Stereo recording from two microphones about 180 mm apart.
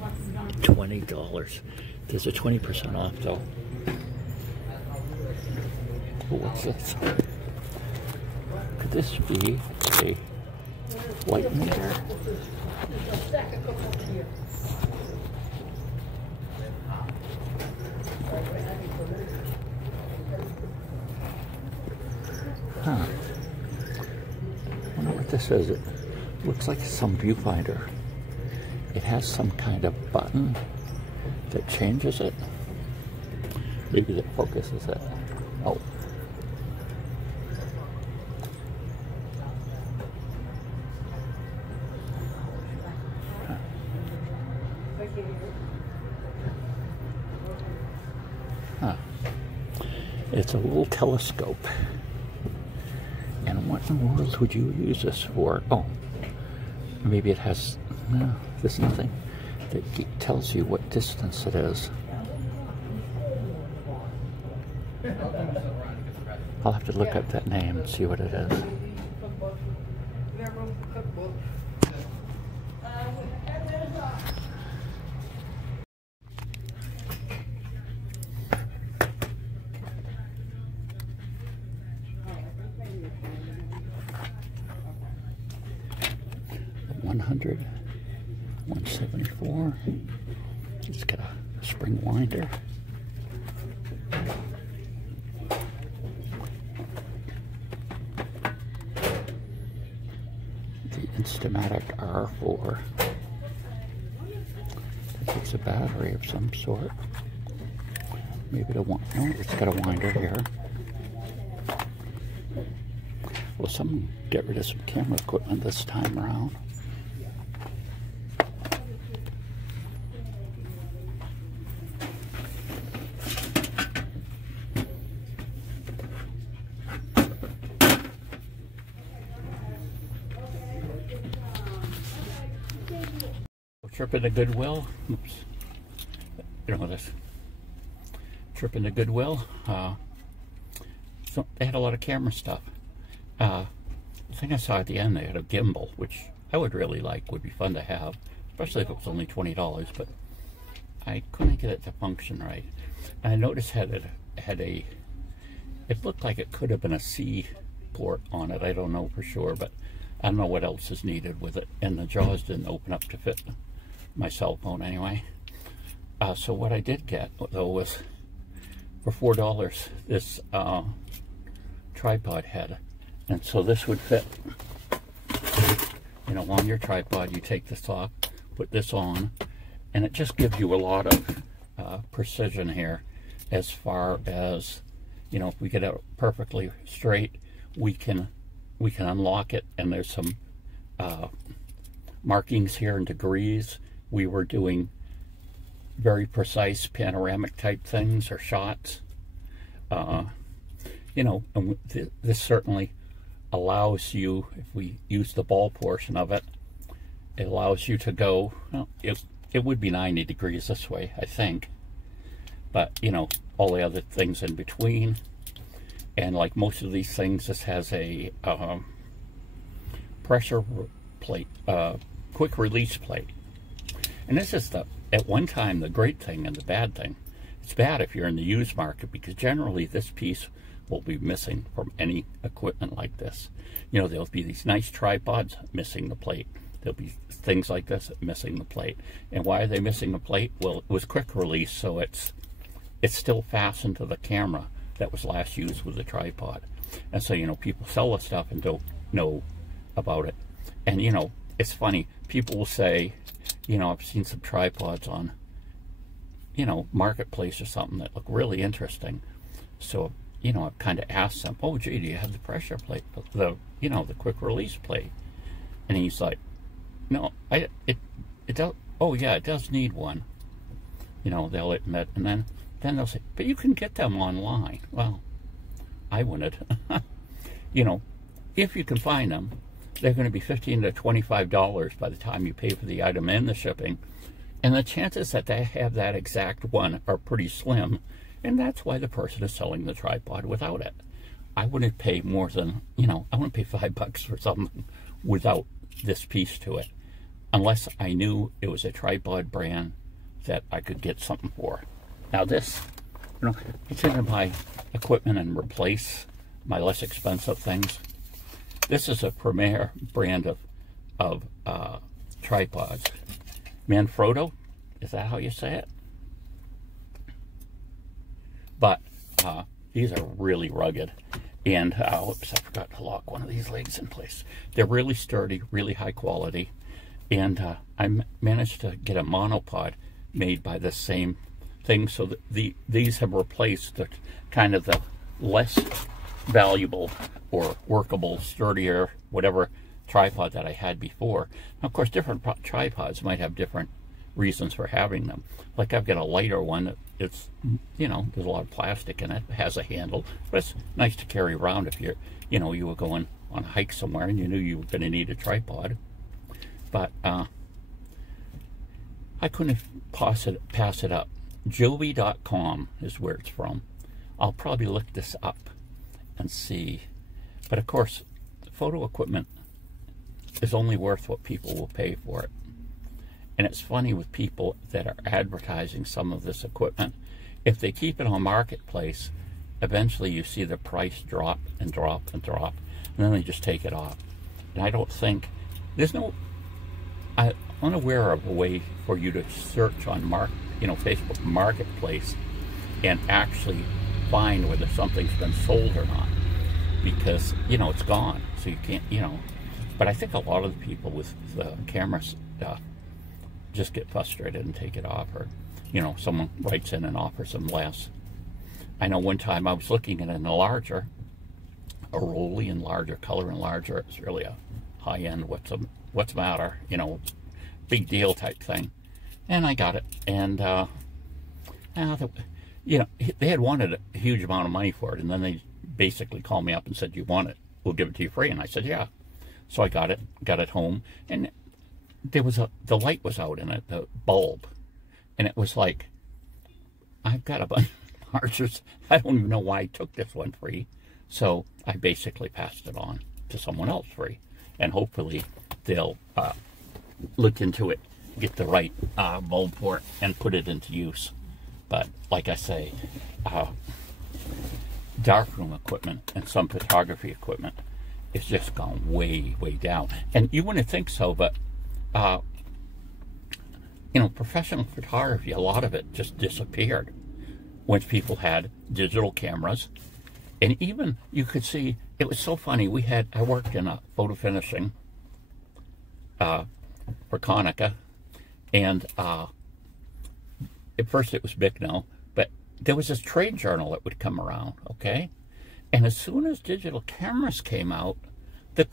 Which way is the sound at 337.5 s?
15° right (ahead or behind).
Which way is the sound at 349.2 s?
15° right (ahead or behind).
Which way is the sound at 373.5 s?
15° right (ahead or behind).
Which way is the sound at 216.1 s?
10° right (ahead or behind).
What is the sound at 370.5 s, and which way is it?
Speech, 15° right (ahead or behind).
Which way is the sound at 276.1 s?
15° right (ahead or behind).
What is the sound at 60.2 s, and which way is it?
Speech, 25° right (ahead or behind).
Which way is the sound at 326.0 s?
15° right (ahead or behind).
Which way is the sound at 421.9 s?
15° right (ahead or behind).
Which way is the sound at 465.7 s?
15° right (ahead or behind).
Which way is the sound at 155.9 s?
15° right (ahead or behind).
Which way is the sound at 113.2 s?
25° right (ahead or behind).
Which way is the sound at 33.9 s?
30° right (ahead or behind).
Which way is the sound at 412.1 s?
15° right (ahead or behind).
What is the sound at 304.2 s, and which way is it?
Speech, 15° right (ahead or behind).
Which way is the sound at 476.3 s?
15° right (ahead or behind).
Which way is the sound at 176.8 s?
15° right (ahead or behind).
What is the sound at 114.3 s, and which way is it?
Speech, 30° right (ahead or behind).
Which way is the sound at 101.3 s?
25° right (ahead or behind).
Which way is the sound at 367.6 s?
15° right (ahead or behind).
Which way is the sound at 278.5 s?
15° right (ahead or behind).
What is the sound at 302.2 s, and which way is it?
Speech, 10° left (ahead or behind).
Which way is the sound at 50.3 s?
30° right (ahead or behind).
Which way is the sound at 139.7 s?
15° right (ahead or behind).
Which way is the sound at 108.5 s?
30° right (ahead or behind).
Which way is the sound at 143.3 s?
15° right (ahead or behind).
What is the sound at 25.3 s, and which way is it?
Speech, 20° right (ahead or behind).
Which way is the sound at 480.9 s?
15° right (ahead or behind).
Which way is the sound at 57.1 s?
10° right (ahead or behind).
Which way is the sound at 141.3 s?
15° right (ahead or behind).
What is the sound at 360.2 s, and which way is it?
Speech, 15° right (ahead or behind).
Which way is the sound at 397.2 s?
15° right (ahead or behind).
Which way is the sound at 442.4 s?
10° right (ahead or behind).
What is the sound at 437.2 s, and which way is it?
Speech, 15° right (ahead or behind).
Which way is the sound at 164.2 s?
15° right (ahead or behind).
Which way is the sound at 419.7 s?
15° right (ahead or behind).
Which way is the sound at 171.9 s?
15° right (ahead or behind).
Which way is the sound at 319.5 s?
10° right (ahead or behind).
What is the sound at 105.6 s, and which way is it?
Speech, 25° right (ahead or behind).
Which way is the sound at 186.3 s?
10° right (ahead or behind).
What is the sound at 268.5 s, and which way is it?
Speech, 15° right (ahead or behind).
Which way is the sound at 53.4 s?
20° right (ahead or behind).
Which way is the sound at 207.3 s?
10° right (ahead or behind).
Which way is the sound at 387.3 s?
15° right (ahead or behind).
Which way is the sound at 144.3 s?
15° right (ahead or behind).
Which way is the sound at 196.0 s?
10° right (ahead or behind).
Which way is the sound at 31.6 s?
25° right (ahead or behind).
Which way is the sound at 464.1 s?
15° right (ahead or behind).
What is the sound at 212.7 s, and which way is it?
Speech, 10° right (ahead or behind).